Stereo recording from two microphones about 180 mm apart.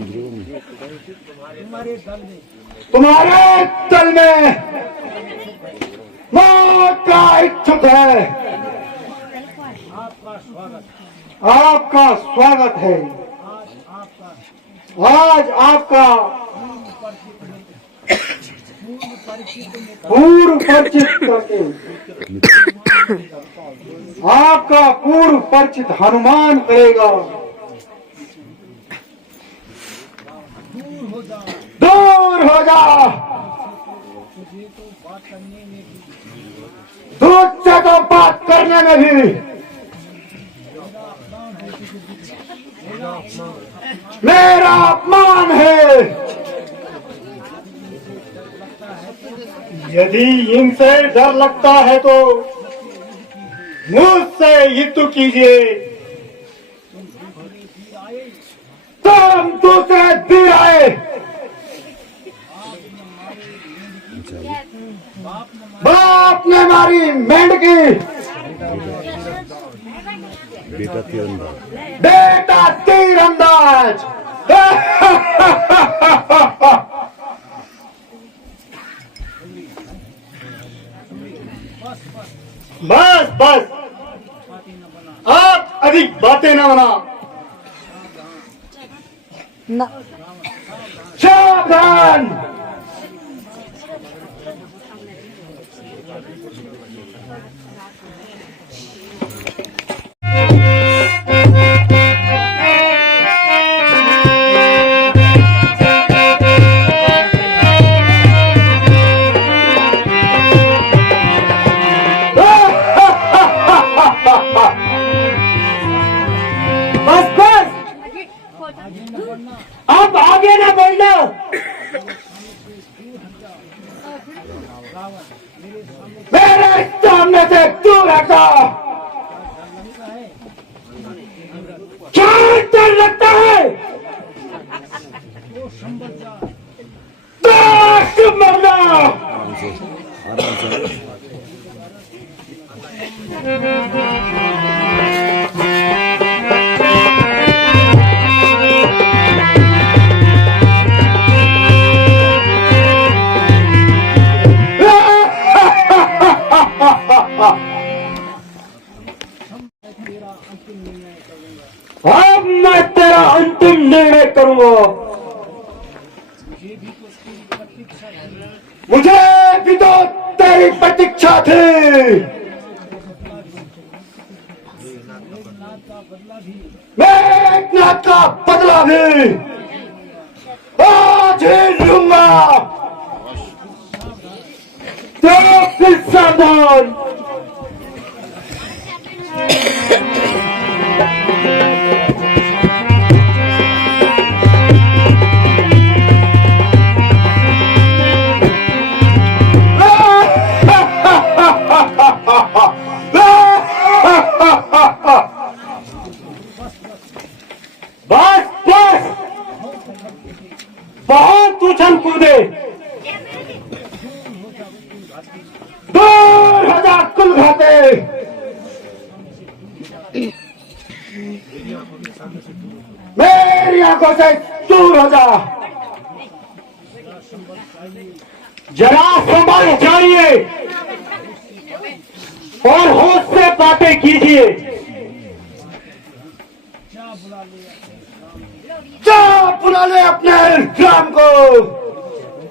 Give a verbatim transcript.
तुम्हारे दल में मौत का इच्छुक है। आपका स्वागत है। आज आपका पूर्व परिचित करके आपका पूर्व परिचित हनुमान करेगा। दूर हो जा, दूर से तो बात करने में भी मेरा अपमान है। यदि इनसे डर लगता है तो मुझसे युद्ध कीजिए। तुम दूसरे वीर आए, बाप ने मारी मेंढकी, बेटा तीरंदाज, बेटा तीरंदाज। बस बस, आप अधिक बातें न बना। सावधान, अब आगे ना बढ़ना। मेरे सामने से दूर हटा। क्या डर लगता है? मरना। अब मैं तेरा अंतिम निर्णय करूंगा। मुझे भी तो तेरी प्रतीक्षा थी। मेघनाथ का बदला भी आज ही लूंगा। तो फिर सावधान। बस बस, बहुत उछल कूदे। दूर हो जा कुल घाते। मेरी आंखों से दूर हो जा। जरा संभाल जाइए और होश से बातें कीजिए। जा बुला ले अपने राम को।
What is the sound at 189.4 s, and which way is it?
Music, 50° right (ahead or behind).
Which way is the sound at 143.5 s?
40° left (ahead or behind).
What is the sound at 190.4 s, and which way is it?
Music, 45° left (ahead or behind).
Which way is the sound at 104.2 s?
30° left (ahead or behind).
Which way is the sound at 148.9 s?
35° left (ahead or behind).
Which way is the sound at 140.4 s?
25° left (ahead or behind).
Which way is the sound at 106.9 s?
30° left (ahead or behind).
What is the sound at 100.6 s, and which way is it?
Music, 35° left (ahead or behind).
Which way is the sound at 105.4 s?
50° left (ahead or behind).